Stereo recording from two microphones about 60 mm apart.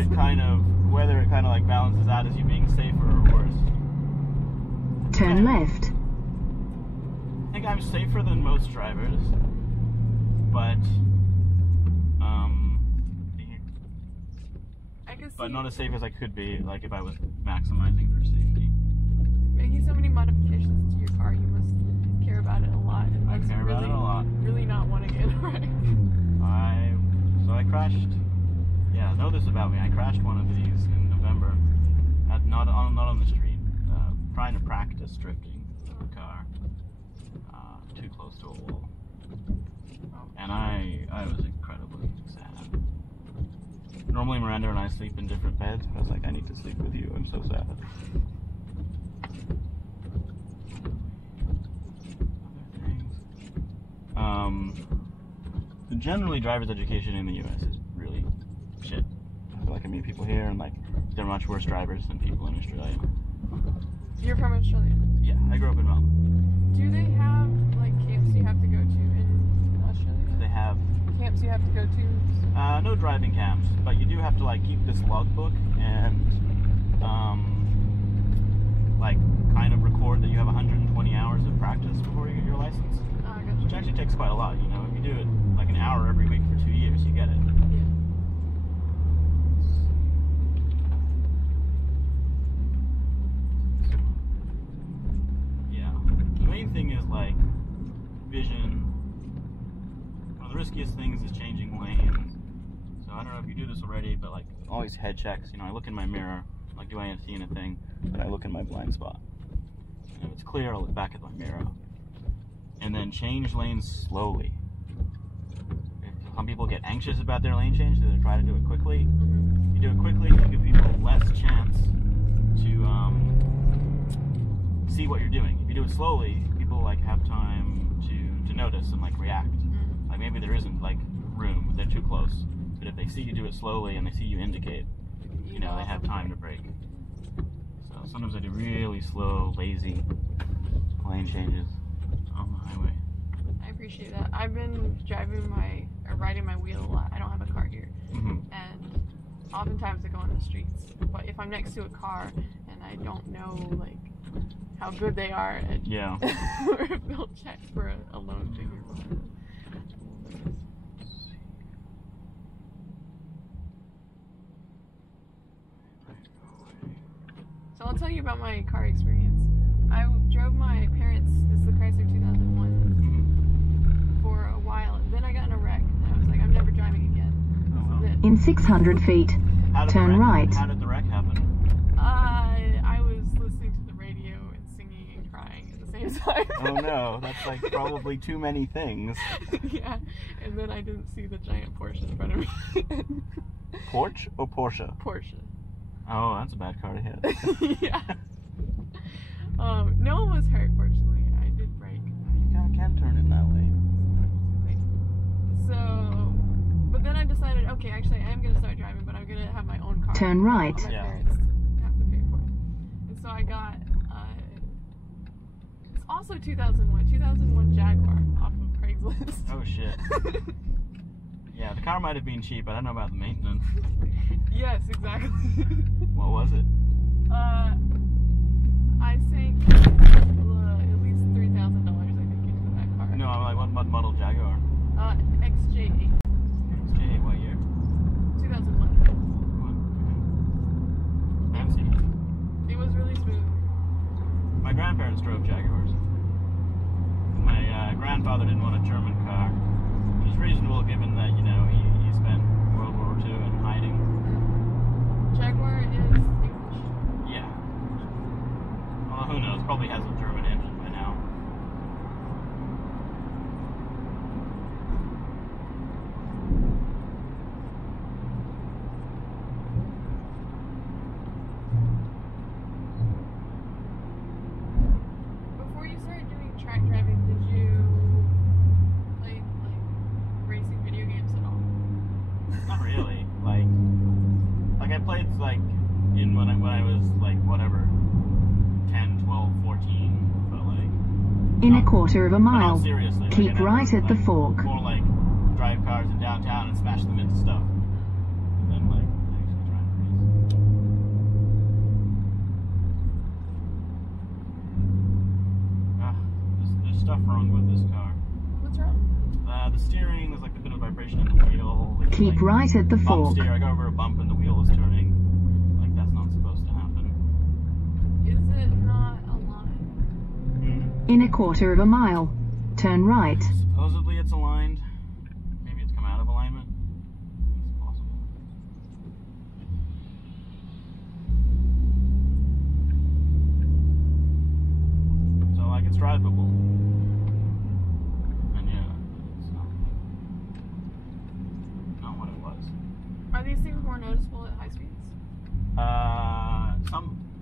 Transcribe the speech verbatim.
kind of whether it kind of like balances out as you being safer or worse. Turn left. I think I'm safer than most drivers, but um, I can see but not as safe as I could be, like if I was maximizing for safety. Making so many modifications to your car, you must care about it a lot. And I care really, about it a lot. Really not wanting it, right? I so I crashed. Yeah, know this about me. I crashed one of these in November, at, not on not on the street, uh, trying to practice drifting with a car, uh, too close to a wall, and I I was incredibly sad. Normally Miranda and I sleep in different beds, but I was like, I need to sleep with you. I'm so sad. Other things. Um, generally, driver's education in the U S is really shit. I feel like I meet people here and like they're much worse drivers than people in Australia. You're from Australia? Yeah, I grew up in Melbourne. Do they have like camps you have to go to in Australia? They have camps you have to go to? Uh, no driving camps, but you do have to like keep this logbook and um, like kind of record that you have one hundred twenty hours of practice before you get your license. Oh, I gotcha. Which actually takes quite a lot, you know. If you do it like an hour every week for two years, you get it. Thing is like vision. One of the riskiest things is changing lanes. So I don't know if you do this already, but like always head checks. You know, I look in my mirror, like, do I see anything? But I look in my blind spot. And if it's clear, I'll look back at my mirror. And then change lanes slowly. If some people get anxious about their lane change, so they try to do it quickly. If you do it quickly, you give people less chance to um, see what you're doing. If you do it slowly, people like have time to, to notice and like react. Mm-hmm. Like maybe there isn't like room, they're too close. But if they see you do it slowly and they see you indicate, you know, they have time to brake. So sometimes I do really slow, lazy lane changes on the highway. I appreciate that. I've been driving my, or riding my wheel a lot. I don't have a car here. Mm-hmm. And oftentimes I go on the streets. But if I'm next to a car and I don't know like how good they are at yeah. they'll check for a, a loan figure. So I'll tell you about my car experience. I drove my parents, this is the Chrysler two thousand one, mm-hmm. for a while. Then I got in a wreck and I was like, I'm never driving again. Oh, wow. In six hundred feet, turn right. How did the wreck happen? Uh, I was listening to the radio and singing and crying at the same time. Oh no, that's like probably too many things. Yeah, and then I didn't see the giant Porsche in front of me. Porsche or Porsche? Porsche. Oh, that's a bad car to hit. Yeah. Um, no one was hurt, fortunately. I did brake. You kind of can turn it that way. So, but then I decided, okay, actually I am going to start driving, but I'm going to have my own car. Turn right. My yeah. parents have to pay for it. And so I got, uh, it's also two thousand one, two thousand one Jaguar off of Craigslist. Oh shit. Yeah, the car might have been cheap, but I don't know about the maintenance. Yes, exactly. What was it? Uh, I think uh, at least three thousand dollars, I think, into that car. No, I'm like, what, what model Jaguar? Uh, X J eight. X J eight, what year? two thousand one. Fancy. It was really smooth. My grandparents drove Jaguars. My uh, grandfather didn't want a German car, which is reasonable given that, you know, he, he spent World War Two in hiding. Jaguar is English. Yeah. Well, who knows? Probably has a German engine by now. Before you started doing track driving, did you play like racing video games at all? Not really. Like, like I played like in when I when I was like whatever. ten, twelve, fourteen, but like... In not, a quarter of a mile, seriously, keep like right never, at like, the fork. More like drive cars in downtown and smash them into stuff than like actually trying to race. Ah, there's, there's stuff wrong with this car. What's wrong? Uh, the steering, there's like a bit of vibration in the wheel. Like, keep like, right at the fork. Steer, I got over a bump and the wheel was turning. Like that's not supposed to happen. Is it not a line? Hmm. In a quarter of a mile, turn right. Supposedly it's aligned. Maybe it's come out of alignment. It's possible. So like it's drivable. And yeah, it's not, not what it was. Are these things more noticeable at high speeds? Uh, some.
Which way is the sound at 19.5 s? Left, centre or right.
Right.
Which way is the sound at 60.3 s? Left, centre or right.
Left.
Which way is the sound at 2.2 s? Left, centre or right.
Left.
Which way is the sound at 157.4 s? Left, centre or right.
Right.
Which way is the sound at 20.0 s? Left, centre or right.
Right.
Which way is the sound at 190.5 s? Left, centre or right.
Right.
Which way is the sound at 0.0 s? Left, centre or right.
Left.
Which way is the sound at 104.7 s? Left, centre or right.
Left.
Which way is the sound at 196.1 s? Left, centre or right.
Left.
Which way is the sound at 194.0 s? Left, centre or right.
Left.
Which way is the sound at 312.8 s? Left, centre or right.
Right.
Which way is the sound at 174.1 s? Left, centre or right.
Right.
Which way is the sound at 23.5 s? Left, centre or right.
Left.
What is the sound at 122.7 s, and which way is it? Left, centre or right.
Speech, left.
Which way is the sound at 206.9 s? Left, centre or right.
Right.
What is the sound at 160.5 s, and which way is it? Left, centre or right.
Vehicle, left.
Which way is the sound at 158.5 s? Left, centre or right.
Centre.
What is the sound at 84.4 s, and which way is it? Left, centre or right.
Vehicle, left.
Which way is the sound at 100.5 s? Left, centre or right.
Left.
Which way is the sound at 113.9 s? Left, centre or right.
Left.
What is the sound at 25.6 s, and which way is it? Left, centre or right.
Music, right.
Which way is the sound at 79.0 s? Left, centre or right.
Left.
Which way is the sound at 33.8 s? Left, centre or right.
Left.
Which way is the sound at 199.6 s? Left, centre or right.
Right.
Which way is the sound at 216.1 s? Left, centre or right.
Right.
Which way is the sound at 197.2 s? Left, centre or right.
Right.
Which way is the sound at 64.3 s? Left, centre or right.
Right.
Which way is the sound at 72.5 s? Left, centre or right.
Left.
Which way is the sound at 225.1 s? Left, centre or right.
Right.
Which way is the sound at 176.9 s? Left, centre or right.
Right.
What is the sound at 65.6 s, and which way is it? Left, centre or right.
Speech, left.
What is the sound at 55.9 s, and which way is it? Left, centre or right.
Speech, left.